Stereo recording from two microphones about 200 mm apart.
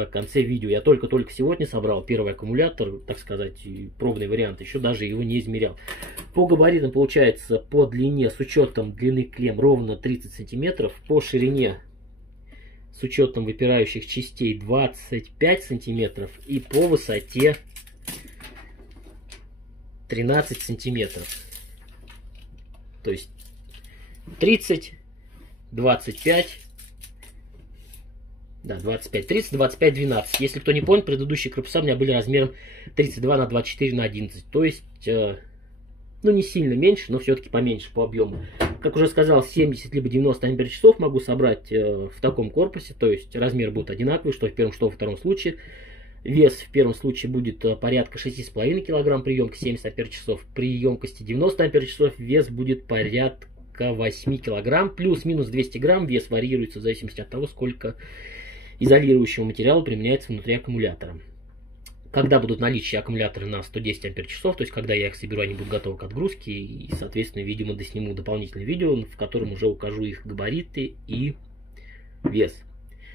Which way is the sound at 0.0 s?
55° right (ahead or behind).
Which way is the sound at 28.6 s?
60° right (ahead or behind).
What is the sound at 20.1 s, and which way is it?
Speech, 55° right (ahead or behind).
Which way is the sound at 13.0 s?
50° right (ahead or behind).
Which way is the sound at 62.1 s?
55° right (ahead or behind).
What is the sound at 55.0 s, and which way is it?
Speech, 50° right (ahead or behind).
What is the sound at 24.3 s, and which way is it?
Speech, 40° right (ahead or behind).